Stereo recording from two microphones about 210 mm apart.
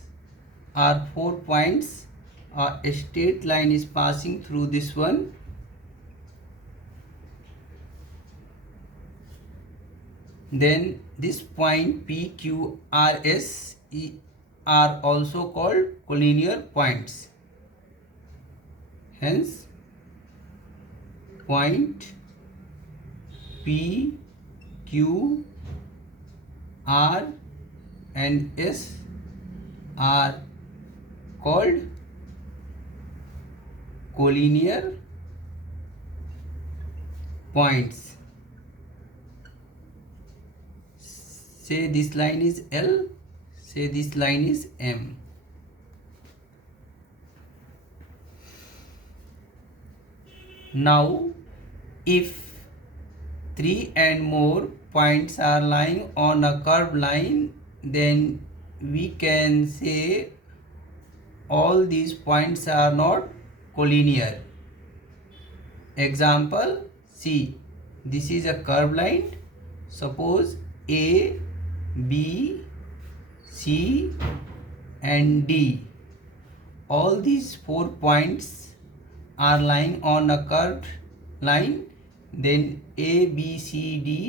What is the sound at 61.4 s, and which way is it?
Speech, 40° left (ahead or behind).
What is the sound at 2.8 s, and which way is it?
Speech, 35° left (ahead or behind).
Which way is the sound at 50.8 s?
40° left (ahead or behind).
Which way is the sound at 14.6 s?
35° left (ahead or behind).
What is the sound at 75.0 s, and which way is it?
Speech, 35° left (ahead or behind).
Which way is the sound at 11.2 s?
35° left (ahead or behind).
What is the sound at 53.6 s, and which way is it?
Speech, 40° left (ahead or behind).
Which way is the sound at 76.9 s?
35° left (ahead or behind).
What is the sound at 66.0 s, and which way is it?
Speech, 40° left (ahead or behind).